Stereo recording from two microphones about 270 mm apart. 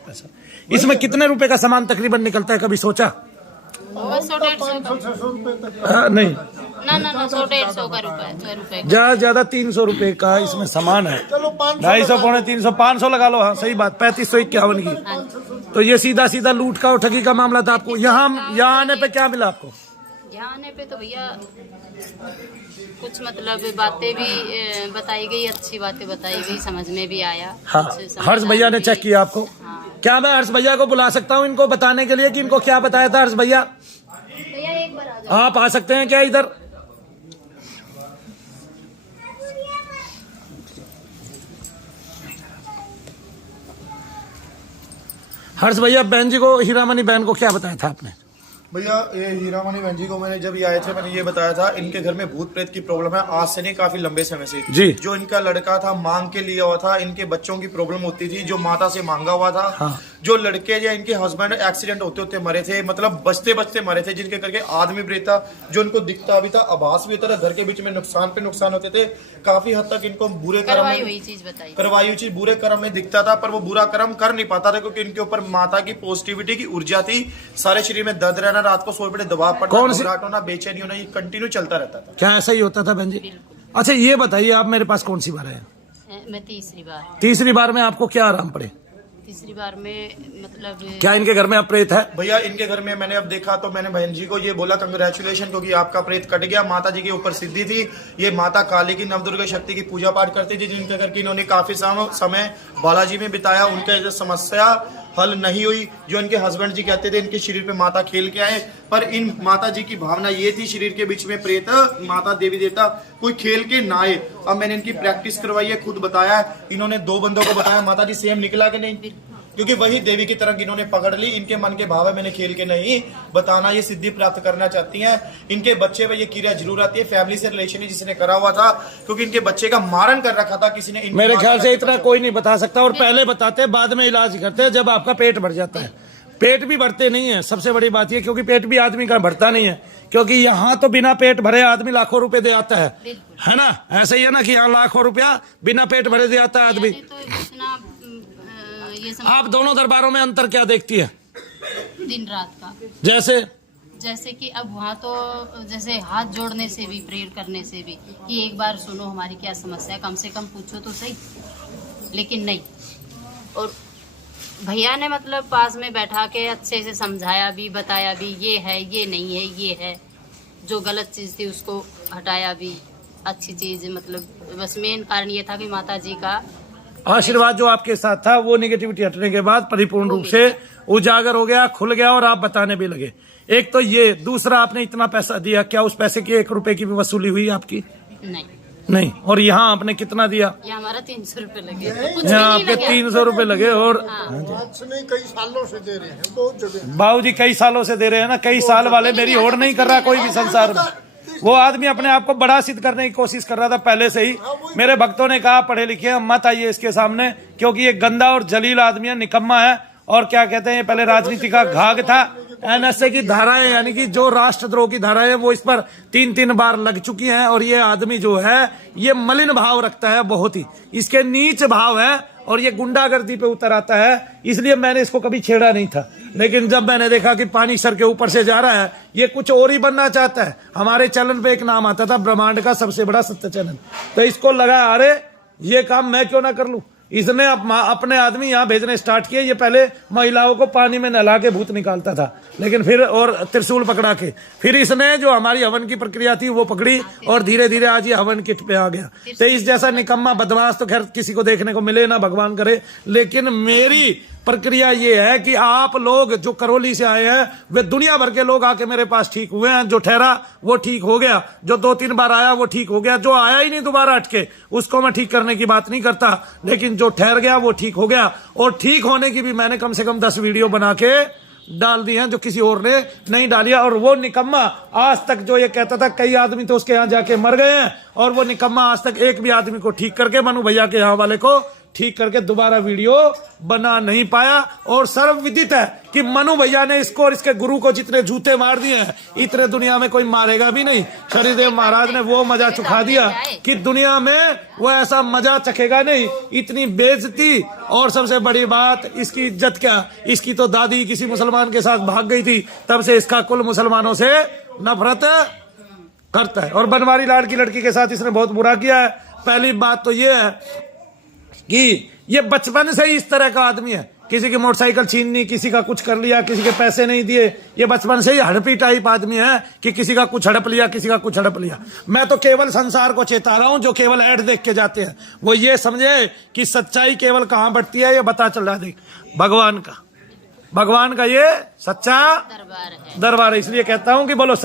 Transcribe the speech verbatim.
अच्छा, इसमें कितने रुपए का सामान तकरीबन निकलता है, कभी सोचा? सौ डेढ़ सौ नहीं ना ना ना सौ डेढ़ सौ का रुपए, ज्यादा ज्यादा तीन सौ रुपए का इसमें सामान है। ढाई सौ पौने तीन सौ पाँच सौ लगा लो। हाँ सही बात, पैंतीस सौ इक्यावन की। तो ये सीधा सीधा लूट का और ठगी का मामला था। आपको यहाँ यहाँ आने पे क्या मिला आपको? यहाँ आने पे तो भैया कुछ मतलब बातें भी बताई गई, अच्छी बातें बताई गई, समझ में भी आया। हाँ, हर्ष भैया ने चेक किया आपको? हाँ। क्या मैं हर्ष भैया को बुला सकता हूँ इनको बताने के लिए कि इनको क्या बताया था? हर्ष भैया भैया एक बार आ जाओ। आप आ सकते हैं क्या इधर? हर्ष भैया, बहन जी को, हीरामणि बहन को क्या बताया था आपने? भैया ये हीरामणि बहन जी को मैंने जब ये आए थे मैंने ये बताया था, इनके घर में भूत प्रेत की प्रॉब्लम है, आज से नहीं काफी लंबे समय से जी। जो इनका लड़का था मांग के लिया हुआ था, इनके बच्चों की प्रॉब्लम होती थी, जो माता से मांगा हुआ था। हाँ। जो लड़के या इनके हस्बैंड एक्सीडेंट होते होते मरे थे, मतलब बचते बचते मरे थे, जिनके करके आदमी प्रेत था, जो इनको दिखता भी था, आभास भी होता था, घर के बीच में नुकसान पे नुकसान होते थे। काफी हद तक इनको बुरे कर्म करवाई हुई चीज बुरे कर्म में दिखता था, पर वो बुरा कर्म कर नहीं पाता था क्योंकि इनके ऊपर माता की पॉजिटिविटी की ऊर्जा थी। सारे शरीर में दर्द रहना, रात को सोए पड़े दबाव पड़ना, घबराहट होना, बेचैनी होना, ये कंटिन्यू चलता रहता था। क्या ऐसा ही होता था बहन जी? अच्छा ये बताइए, आप मेरे पास कौन सी बार है? मैं तीसरी बार। तीसरी बार में आपको क्या आराम पड़े? तीसरी बार में मतलब क्या इनके घर में अब प्रेत है? भैया इनके घर में मैंने अब देखा तो मैंने बहन जी को ये बोला कंग्रेचुलेशन, क्योंकि आपका प्रेत कट गया। माता जी के ऊपर सिद्धि थी, ये माता काली की नवदुर्गा शक्ति की पूजा पाठ करती थी, जिनके करके इन्होंने काफी समय बालाजी में बिताया। उनका जो समस्या हल नहीं हुई, जो इनके हस्बैंड जी कहते थे इनके शरीर पे माता खेल के आए, पर इन माता जी की भावना ये थी शरीर के बीच में प्रेत माता देवी देवता कोई खेल के ना आए। अब मैंने इनकी प्रैक्टिस करवाई है, खुद बताया, इन्होंने दो बंदों को बताया, माता जी सेम निकला कि नहीं, क्योंकि वही देवी की तरह इन्होंने पकड़ ली। इनके मन के भाव है, मैंने खेल के नहीं बताना, ये सिद्धि प्राप्त करना चाहती हैं। इनके बच्चे पे ये कीड़ा जरूर आती है, फैमिली से रिलेशन जिसने करा हुआ था, क्योंकि इनके बच्चे का मारण कर रखा था किसी ने। मेरे ख्याल से इतना कोई नहीं बता सकता, और पहले बताते बाद में इलाज करते हैं जब आपका पेट भर जाता है। पेट भी भरते नहीं है, सबसे बड़ी बात ये, क्योंकि पेट भी आदमी का भरता नहीं है, क्योंकि यहाँ तो बिना पेट भरे आदमी लाखों रुपए दे आता है, है ना? ऐसे ही है ना कि यहाँ लाखों रुपया बिना पेट भरे दे आता है आदमी। आप दोनों दरबारों में अंतर क्या देखती है? दिन रात का। जैसे जैसे कि अब वहाँ तो जैसे हाथ जोड़ने से भी, प्रेयर करने से भी कि एक बार सुनो हमारी क्या समस्या है, कम से कम पूछो तो सही, लेकिन नहीं। और भैया ने मतलब पास में बैठा के अच्छे से समझाया भी, बताया भी, ये है, ये नहीं है, ये है। जो गलत चीज़ थी उसको हटाया भी, अच्छी चीज़, मतलब बस मेन कारण ये था कि माता जी का आशीर्वाद जो आपके साथ था वो नेगेटिविटी हटने के बाद परिपूर्ण रूप से उजागर हो गया, खुल गया और आप बताने भी लगे। एक तो ये, दूसरा आपने इतना पैसा दिया, क्या उस पैसे की एक रुपए की भी वसूली हुई आपकी? नहीं नहीं। और यहाँ आपने कितना दिया? यहाँ हमारा तीन सौ रूपये लगे। यहाँ आपके तीन सौ रूपये लगे। और कई सालों से दे रहे हैं, बहुत जगह बाबू जी कई सालों से दे रहे हैं ना। कई साल वाले मेरी होड़ नहीं कर रहा कोई भी संसार में। वो आदमी अपने आप को बड़ा सिद्ध करने की कोशिश कर रहा था पहले से ही। मेरे भक्तों ने कहा पढ़े लिखे मत आइए इसके सामने, क्योंकि ये गंदा और जलील आदमी है, निकम्मा है। और क्या कहते हैं, पहले राजनीति का घाघ था। एनएसए की धाराएं, यानी कि जो राष्ट्रद्रोह की धाराएं, वो इस पर तीन तीन बार लग चुकी हैं। और ये आदमी जो है ये मलिन भाव रखता है, बहुत ही इसके नीच भाव है और ये गुंडागर्दी पे उतर आता है। इसलिए मैंने इसको कभी छेड़ा नहीं था। लेकिन जब मैंने देखा कि पानी सर के ऊपर से जा रहा है, ये कुछ और ही बनना चाहता है। हमारे चैनल पे एक नाम आता था ब्रह्मांड का सबसे बड़ा सत्य चैनल, तो इसको लगा अरे ये काम मैं क्यों ना कर लूं। इसने अपने आदमी यहाँ भेजने स्टार्ट किए। ये पहले महिलाओं को पानी में नहला के भूत निकालता था, लेकिन फिर और त्रिशूल पकड़ा के, फिर इसने जो हमारी हवन की प्रक्रिया थी वो पकड़ी और धीरे धीरे आज ये हवन किट पे आ गया। तो इस जैसा निकम्मा बदमाश तो खैर किसी को देखने को मिले ना, भगवान करे। लेकिन मेरी प्रक्रिया ये है कि आप लोग जो करौली से आए हैं, वे दुनिया भर के लोग आके मेरे पास ठीक हुए हैं। जो ठहरा वो ठीक हो गया, जो दो तीन बार आया वो ठीक हो गया, जो आया ही नहीं दोबारा अटके उसको मैं ठीक करने की बात नहीं करता। लेकिन जो ठहर गया वो ठीक हो गया। और ठीक होने की भी मैंने कम से कम दस वीडियो बना के डाल दी हैं, जो किसी और ने नहीं डाली। और वो निकम्मा आज तक जो ये कहता था, कई आदमी तो उसके यहाँ जाके मर गए हैं, और वो निकम्मा आज तक एक भी आदमी को ठीक करके, मनु भैया के यहाँ वाले को ठीक करके दोबारा वीडियो बना नहीं पाया। और सर्वविदित है कि मनु भैया ने इसको और इसके गुरु को जितने जूते मार दिए हैं, इतने दुनिया में कोई मारेगा भी नहीं। शनिदेव महाराज ने वो मजा चुका दिया कि दुनिया में वो ऐसा मजा चखेगा नहीं। इतनी बेइज्जती, और सबसे बड़ी बात इसकी इज्जत क्या, इसकी तो दादी किसी मुसलमान के साथ भाग गई थी, तब से इसका कुल मुसलमानों से नफरत करता है। और बनवारी लाल की लड़की के साथ इसने बहुत बुरा किया है। पहली बात तो ये है कि ये बचपन से ही इस तरह का आदमी है। किसी की मोटरसाइकिल छीननी, किसी का कुछ कर लिया, किसी के पैसे नहीं दिए। ये बचपन से ही हड़पी टाइप आदमी है कि किसी का कुछ हड़प लिया, किसी का कुछ हड़प लिया। मैं तो केवल संसार को चेता रहा हूं, जो केवल ऐड देख के जाते हैं वो ये समझे कि सच्चाई केवल कहां बढ़ती है, ये पता चल रहा है। भगवान का भगवान का ये सच्चा दरबार है, दरबार है। इसलिए कहता हूं कि बोलो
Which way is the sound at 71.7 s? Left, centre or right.
Right.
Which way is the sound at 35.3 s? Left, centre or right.
Centre.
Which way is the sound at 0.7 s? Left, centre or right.
Centre.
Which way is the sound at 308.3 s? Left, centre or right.
Centre.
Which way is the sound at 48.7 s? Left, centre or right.
Centre.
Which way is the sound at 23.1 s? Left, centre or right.
Centre.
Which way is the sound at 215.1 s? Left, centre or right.
Centre.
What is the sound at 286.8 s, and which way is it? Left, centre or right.
A man's voice, centre.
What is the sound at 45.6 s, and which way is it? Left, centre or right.
A man's voice, centre.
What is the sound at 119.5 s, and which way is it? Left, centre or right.
A man's voice, right.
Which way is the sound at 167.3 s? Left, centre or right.
Centre.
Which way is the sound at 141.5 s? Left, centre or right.
Centre.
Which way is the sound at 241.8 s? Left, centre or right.
Right.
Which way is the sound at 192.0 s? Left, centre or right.
Centre.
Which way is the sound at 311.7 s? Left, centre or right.
Centre.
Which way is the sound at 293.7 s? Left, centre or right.
Centre.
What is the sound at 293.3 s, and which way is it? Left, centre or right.
A woman's voice, centre.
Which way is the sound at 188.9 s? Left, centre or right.
Centre.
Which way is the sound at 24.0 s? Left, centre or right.
Centre.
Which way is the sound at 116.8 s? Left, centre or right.
Right.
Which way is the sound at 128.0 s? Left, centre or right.
Centre.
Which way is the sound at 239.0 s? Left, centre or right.
Centre.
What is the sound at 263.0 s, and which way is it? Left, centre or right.
A man's voice, centre.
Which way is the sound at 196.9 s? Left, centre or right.
Centre.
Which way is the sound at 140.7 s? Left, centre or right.
Right.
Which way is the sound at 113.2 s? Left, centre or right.
Centre.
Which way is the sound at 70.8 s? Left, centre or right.
Centre.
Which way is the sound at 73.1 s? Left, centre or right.
Centre.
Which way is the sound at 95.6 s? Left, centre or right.
Centre.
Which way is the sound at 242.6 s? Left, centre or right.
Centre.